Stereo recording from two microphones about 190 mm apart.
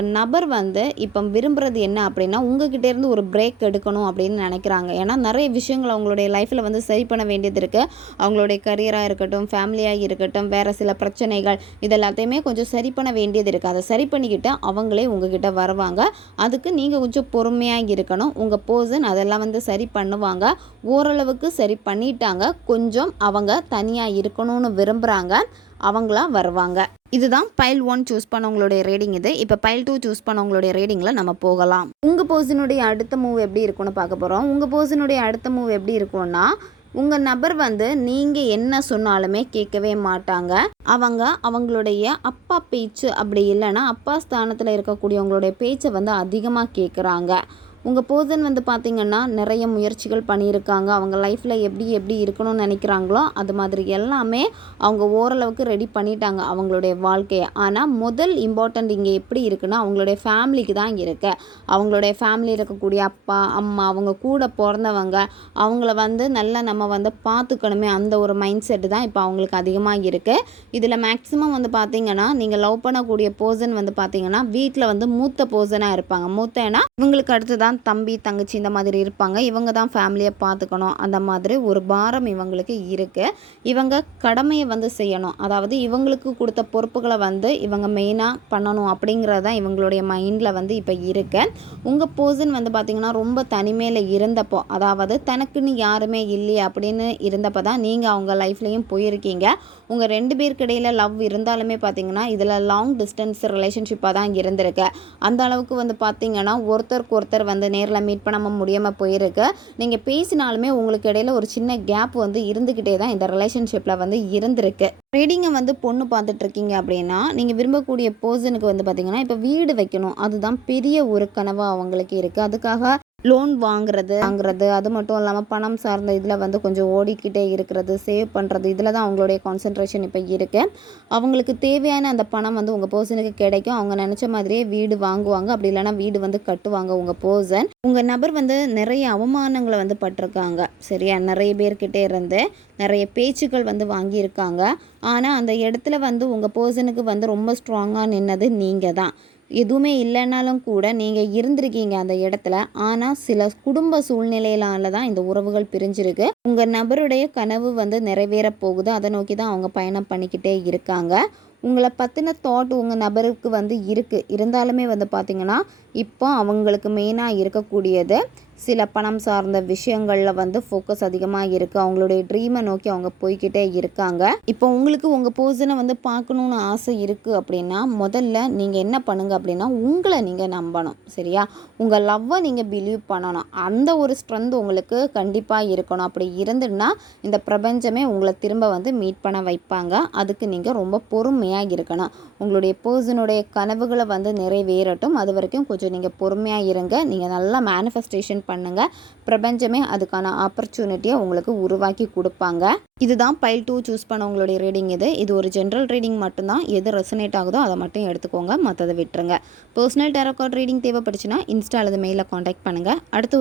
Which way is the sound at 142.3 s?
35° right (ahead or behind).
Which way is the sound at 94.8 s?
30° right (ahead or behind).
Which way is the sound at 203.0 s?
40° right (ahead or behind).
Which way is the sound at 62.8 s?
15° right (ahead or behind).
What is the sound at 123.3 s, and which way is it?
Speech, 30° right (ahead or behind).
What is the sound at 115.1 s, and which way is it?
Speech, 40° right (ahead or behind).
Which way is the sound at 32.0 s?
30° right (ahead or behind).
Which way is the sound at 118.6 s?
35° right (ahead or behind).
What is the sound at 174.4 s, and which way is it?
A woman's voice, 35° right (ahead or behind).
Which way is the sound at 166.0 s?
20° right (ahead or behind).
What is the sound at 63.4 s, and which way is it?
Speech, 30° right (ahead or behind).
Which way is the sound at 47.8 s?
25° right (ahead or behind).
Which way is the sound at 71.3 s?
30° right (ahead or behind).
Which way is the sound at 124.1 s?
20° right (ahead or behind).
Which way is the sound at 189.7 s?
30° right (ahead or behind).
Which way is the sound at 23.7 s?
25° right (ahead or behind).